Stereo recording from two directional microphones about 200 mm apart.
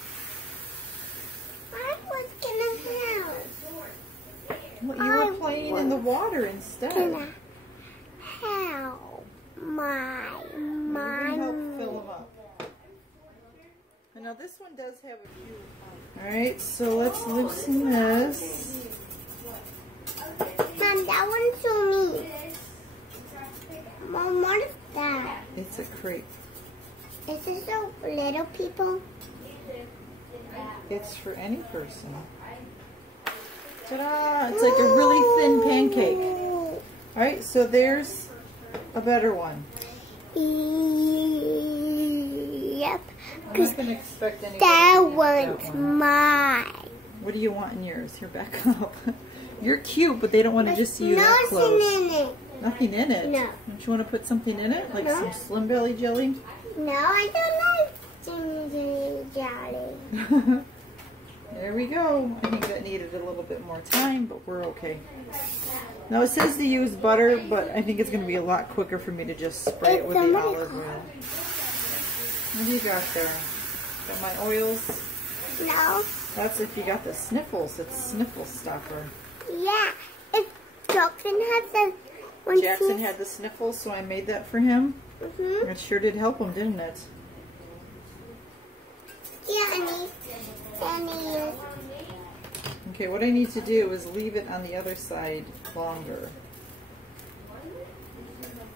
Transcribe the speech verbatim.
I was in a house. Well, you were I playing in the water instead. Can I help my mom? Help fill them up. And now this one does have a few. All right, so let's loosen this. Mom, that one's for me. Mom, what is that? It's a crepe. Is this for little people? It's for any person. Ta-da! It's like a really thin pancake. All right, so there's a better one. Yep. I'm not going to expect any. That one's that one. Mine. What do you want in yours? Here, back up. You're cute, but they don't want to just see you that close. Nothing in it. Nothing in it? No. Don't you want to put something in it? Like no. some Slim Belly jelly? No, I don't like Slim Belly jelly. There we go. I think that needed a little bit more time, but we're okay. Now it says to use butter, but I think it's going to be a lot quicker for me to just spray it's it with the olive oil. What do you got there? Got my oils? No. That's if you got the sniffles. It's sniffle stopper. Yeah. If Jackson had the... When Jackson had the sniffles, so I made that for him. Mm-hmm. It sure did help him, didn't it? Yeah, and he... And he okay, what I need to do is leave it on the other side longer.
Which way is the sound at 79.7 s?
10° left (ahead or behind).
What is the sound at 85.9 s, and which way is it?
Speech, 20° left (ahead or behind).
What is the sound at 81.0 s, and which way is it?
A woman's voice, 10° left (ahead or behind).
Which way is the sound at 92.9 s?
15° left (ahead or behind).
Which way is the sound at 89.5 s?
25° left (ahead or behind).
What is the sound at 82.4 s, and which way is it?
A woman's voice, 15° left (ahead or behind).